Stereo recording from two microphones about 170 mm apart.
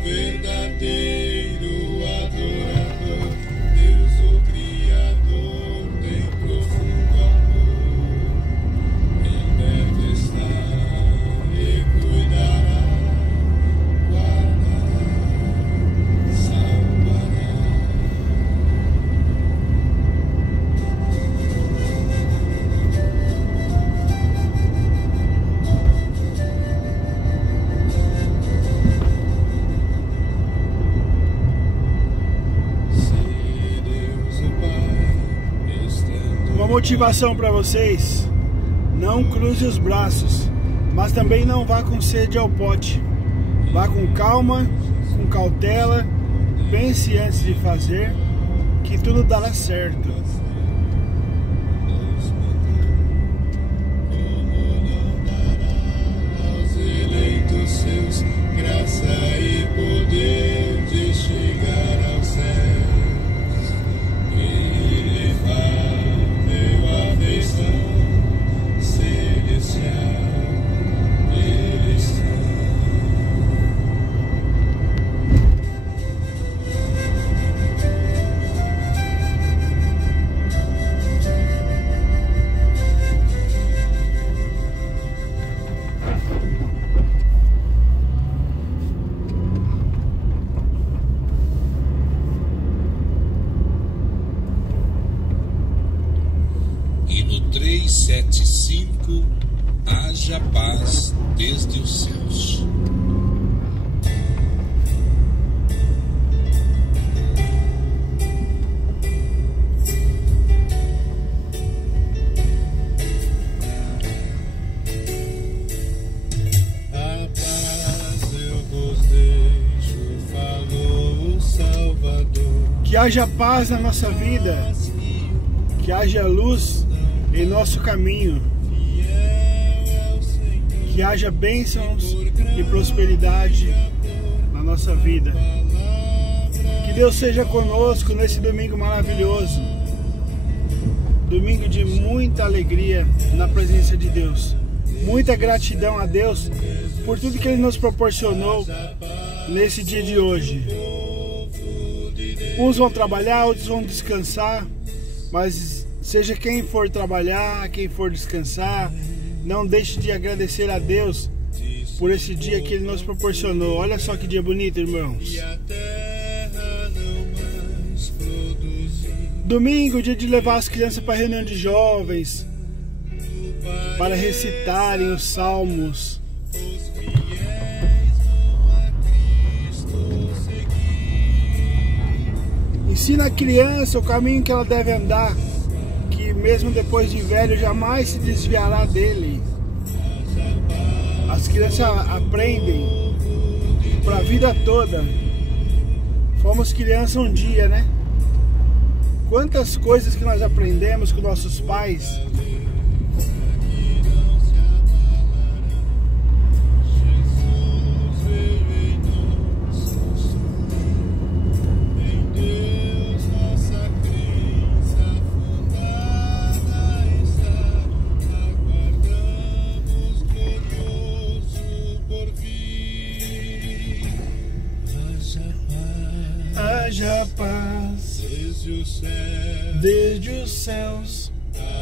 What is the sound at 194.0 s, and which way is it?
Speech, 40° right (ahead or behind).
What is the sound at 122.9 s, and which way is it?
Speech, 40° right (ahead or behind).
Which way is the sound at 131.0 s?
40° right (ahead or behind).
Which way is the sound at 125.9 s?
40° right (ahead or behind).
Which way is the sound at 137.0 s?
45° right (ahead or behind).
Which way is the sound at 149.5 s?
35° right (ahead or behind).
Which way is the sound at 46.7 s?
40° right (ahead or behind).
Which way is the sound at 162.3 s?
40° right (ahead or behind).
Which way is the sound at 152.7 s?
45° right (ahead or behind).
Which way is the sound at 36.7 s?
40° right (ahead or behind).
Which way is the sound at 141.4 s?
40° right (ahead or behind).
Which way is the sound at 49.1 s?
40° right (ahead or behind).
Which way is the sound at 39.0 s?
45° right (ahead or behind).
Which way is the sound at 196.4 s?
35° right (ahead or behind).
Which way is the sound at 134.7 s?
40° right (ahead or behind).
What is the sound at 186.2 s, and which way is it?
Speech, 40° right (ahead or behind).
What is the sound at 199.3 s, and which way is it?
Speech, 40° right (ahead or behind).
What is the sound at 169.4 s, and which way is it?
A man's voice, 45° right (ahead or behind).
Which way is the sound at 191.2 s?
45° right (ahead or behind).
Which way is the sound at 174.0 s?
40° right (ahead or behind).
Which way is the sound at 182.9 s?
30° right (ahead or behind).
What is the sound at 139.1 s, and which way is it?
Music, 40° right (ahead or behind).